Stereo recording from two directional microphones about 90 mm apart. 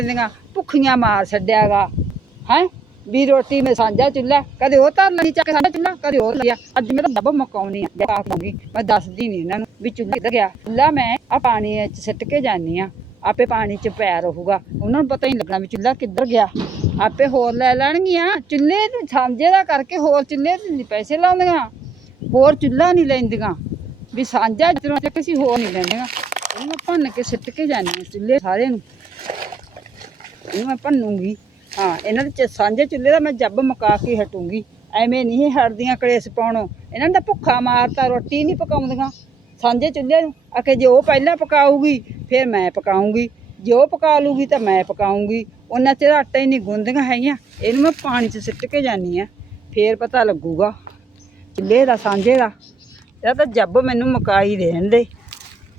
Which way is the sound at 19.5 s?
5° right (ahead or behind).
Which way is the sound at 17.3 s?
10° right (ahead or behind).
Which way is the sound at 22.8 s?
5° right (ahead or behind).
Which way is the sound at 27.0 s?
10° right (ahead or behind).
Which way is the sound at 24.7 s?
5° right (ahead or behind).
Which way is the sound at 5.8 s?
15° right (ahead or behind).